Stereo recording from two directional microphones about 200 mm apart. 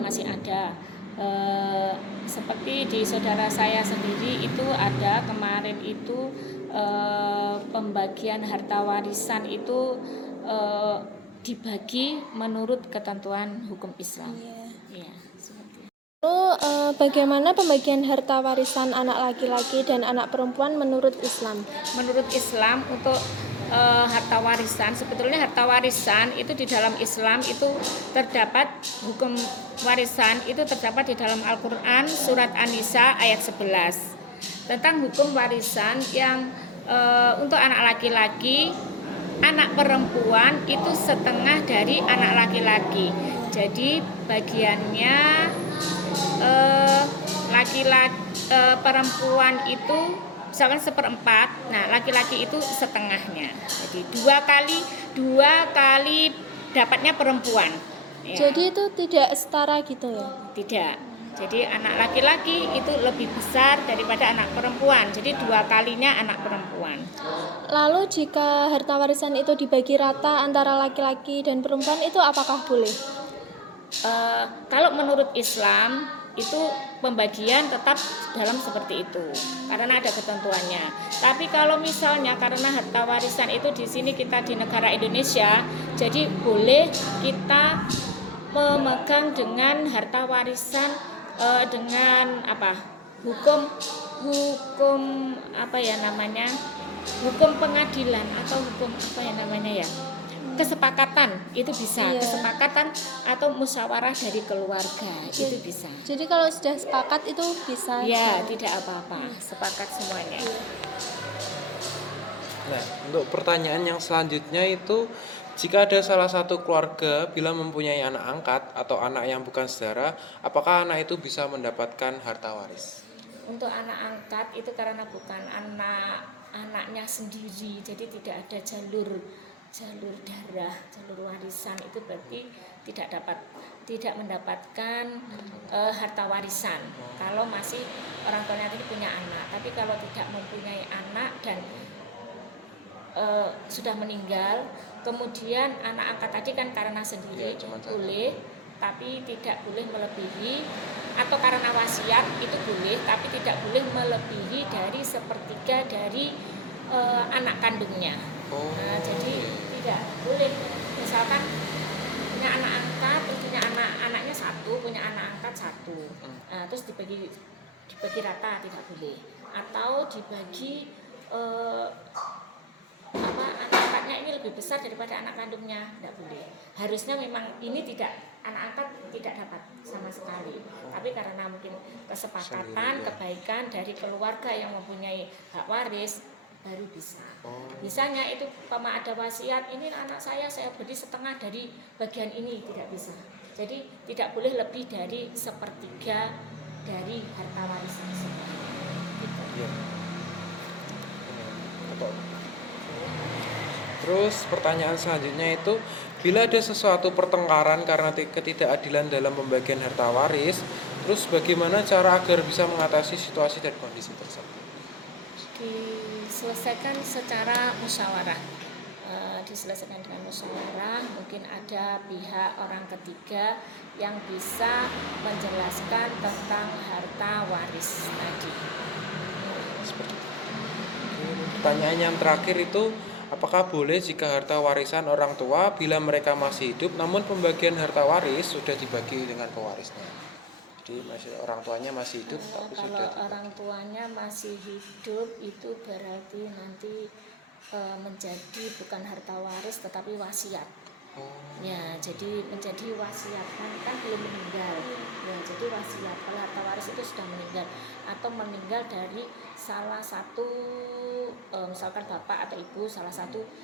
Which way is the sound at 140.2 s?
50° right (ahead or behind).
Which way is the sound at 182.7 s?
55° right (ahead or behind).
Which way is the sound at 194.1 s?
55° right (ahead or behind).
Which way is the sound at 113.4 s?
20° left (ahead or behind).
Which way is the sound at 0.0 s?
25° left (ahead or behind).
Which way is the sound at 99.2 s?
30° left (ahead or behind).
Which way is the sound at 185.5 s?
55° right (ahead or behind).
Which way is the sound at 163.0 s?
55° right (ahead or behind).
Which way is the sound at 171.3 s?
55° right (ahead or behind).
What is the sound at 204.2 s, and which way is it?
A man's voice, 25° left (ahead or behind).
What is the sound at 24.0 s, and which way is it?
A woman's voice, 40° left (ahead or behind).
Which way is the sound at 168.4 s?
60° right (ahead or behind).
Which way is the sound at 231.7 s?
30° left (ahead or behind).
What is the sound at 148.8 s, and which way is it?
A woman's voice, 50° right (ahead or behind).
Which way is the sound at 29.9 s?
40° left (ahead or behind).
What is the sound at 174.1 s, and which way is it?
A woman's voice, 55° right (ahead or behind).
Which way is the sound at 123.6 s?
50° right (ahead or behind).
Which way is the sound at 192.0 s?
55° right (ahead or behind).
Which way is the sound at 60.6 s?
35° left (ahead or behind).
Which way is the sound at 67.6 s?
25° right (ahead or behind).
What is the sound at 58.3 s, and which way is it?
A woman's voice, 20° right (ahead or behind).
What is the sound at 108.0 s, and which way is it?
Speech, 25° left (ahead or behind).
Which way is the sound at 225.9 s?
55° right (ahead or behind).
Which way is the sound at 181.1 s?
55° right (ahead or behind).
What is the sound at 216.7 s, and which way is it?
Speech, 50° right (ahead or behind).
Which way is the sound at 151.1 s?
50° right (ahead or behind).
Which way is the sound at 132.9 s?
50° right (ahead or behind).